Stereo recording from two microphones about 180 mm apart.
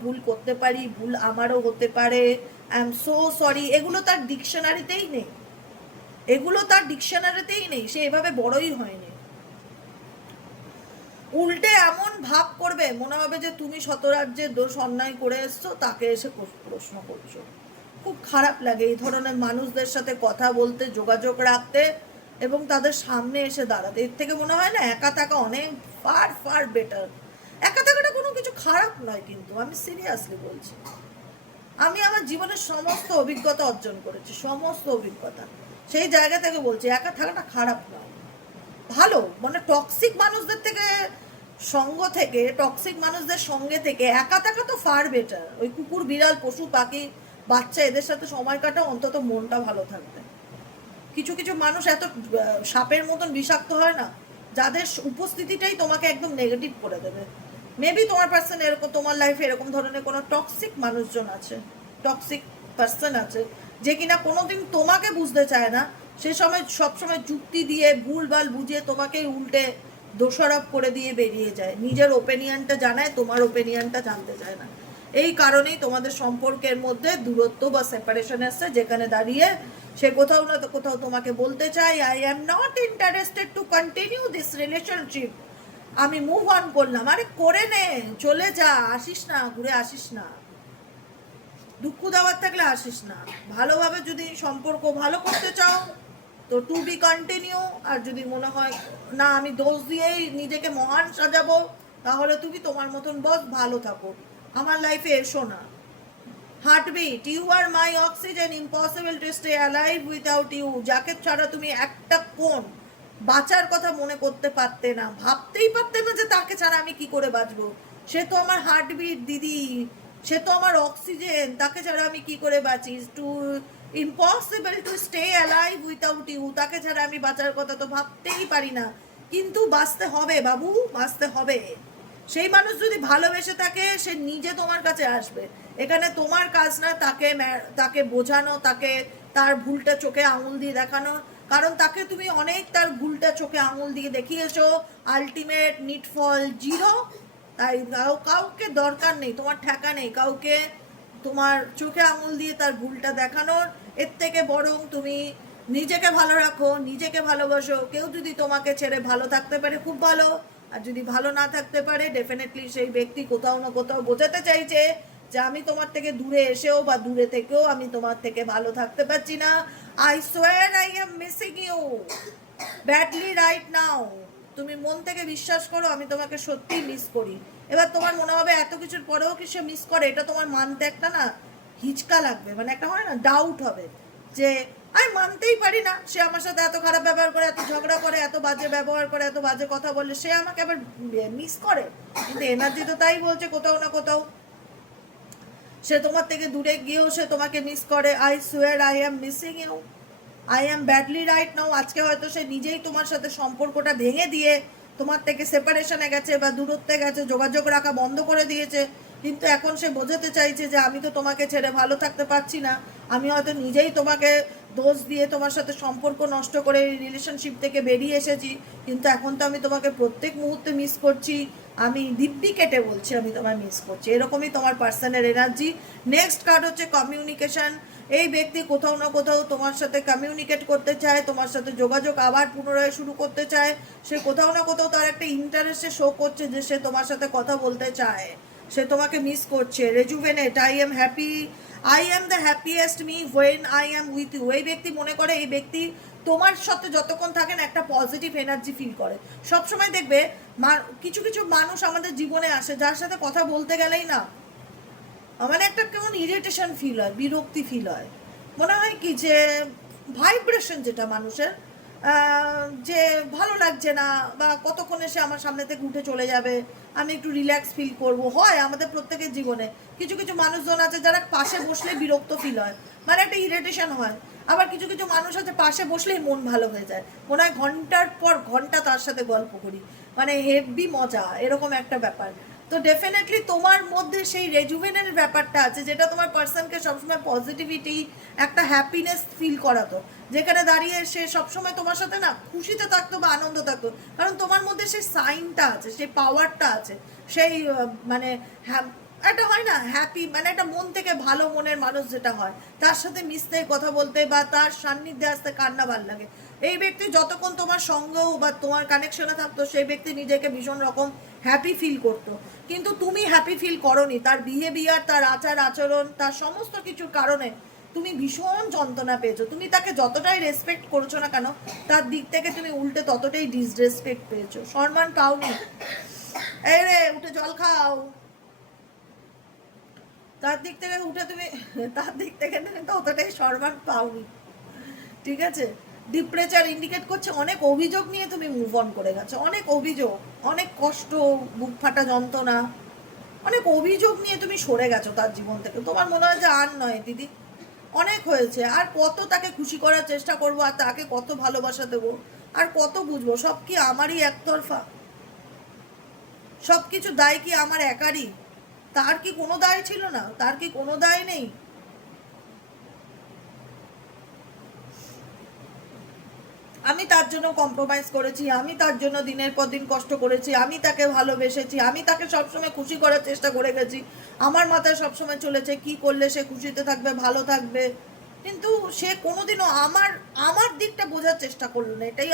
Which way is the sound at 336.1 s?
55° right (ahead or behind).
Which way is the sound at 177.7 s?
60° right (ahead or behind).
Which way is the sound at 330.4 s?
55° right (ahead or behind).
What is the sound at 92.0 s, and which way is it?
Speech, 60° right (ahead or behind).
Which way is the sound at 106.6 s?
60° right (ahead or behind).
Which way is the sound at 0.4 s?
55° right (ahead or behind).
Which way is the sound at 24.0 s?
55° right (ahead or behind).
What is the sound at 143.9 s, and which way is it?
A woman's voice, 60° right (ahead or behind).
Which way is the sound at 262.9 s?
60° right (ahead or behind).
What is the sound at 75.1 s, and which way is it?
Speech, 70° right (ahead or behind).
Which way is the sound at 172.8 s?
55° right (ahead or behind).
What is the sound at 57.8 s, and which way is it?
A woman's voice, 55° right (ahead or behind).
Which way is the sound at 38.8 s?
55° right (ahead or behind).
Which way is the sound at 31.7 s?
60° right (ahead or behind).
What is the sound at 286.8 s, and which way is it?
A woman's voice, 60° right (ahead or behind).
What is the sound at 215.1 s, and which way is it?
Speech, 55° right (ahead or behind).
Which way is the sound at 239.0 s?
65° right (ahead or behind).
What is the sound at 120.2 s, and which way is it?
Speech, 60° right (ahead or behind).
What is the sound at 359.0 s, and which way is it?
A woman's voice, 55° right (ahead or behind).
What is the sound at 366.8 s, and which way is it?
A woman's voice, 55° right (ahead or behind).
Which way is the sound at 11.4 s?
60° right (ahead or behind).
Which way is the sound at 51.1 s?
55° right (ahead or behind).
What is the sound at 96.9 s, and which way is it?
A man's voice, 60° right (ahead or behind).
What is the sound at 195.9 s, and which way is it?
Speech, 55° right (ahead or behind).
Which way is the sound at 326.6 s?
70° right (ahead or behind).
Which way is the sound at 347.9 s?
60° right (ahead or behind).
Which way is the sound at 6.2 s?
60° right (ahead or behind).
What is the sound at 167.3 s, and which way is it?
A woman's voice, 55° right (ahead or behind).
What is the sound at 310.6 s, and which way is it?
A woman's voice, 60° right (ahead or behind).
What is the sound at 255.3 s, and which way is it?
A woman's voice, 60° right (ahead or behind).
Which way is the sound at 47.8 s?
55° right (ahead or behind).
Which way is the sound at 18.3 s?
55° right (ahead or behind).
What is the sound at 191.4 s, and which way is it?
Speech, 55° right (ahead or behind).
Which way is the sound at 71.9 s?
60° right (ahead or behind).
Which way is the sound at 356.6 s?
60° right (ahead or behind).